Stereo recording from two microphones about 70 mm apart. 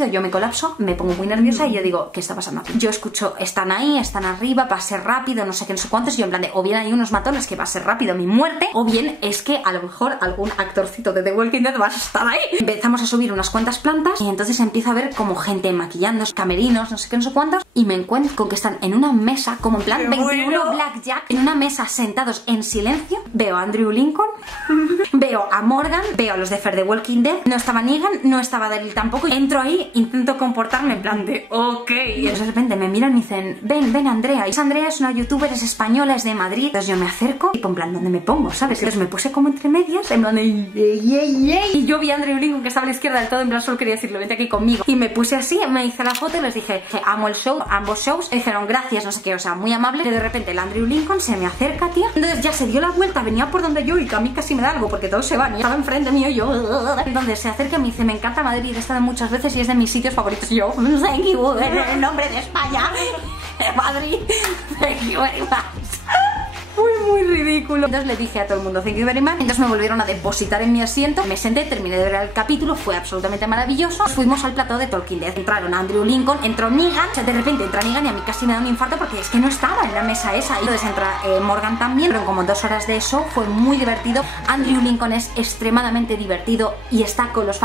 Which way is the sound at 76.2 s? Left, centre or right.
Right.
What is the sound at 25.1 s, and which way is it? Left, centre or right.
A woman's voice, right.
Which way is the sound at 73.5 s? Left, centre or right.
Right.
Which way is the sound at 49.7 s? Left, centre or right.
Right.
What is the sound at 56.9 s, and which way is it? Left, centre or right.
Speech, right.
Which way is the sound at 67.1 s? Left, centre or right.
Right.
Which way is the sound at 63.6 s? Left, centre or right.
Right.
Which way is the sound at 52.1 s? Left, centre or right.
Right.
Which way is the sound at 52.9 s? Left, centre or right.
Right.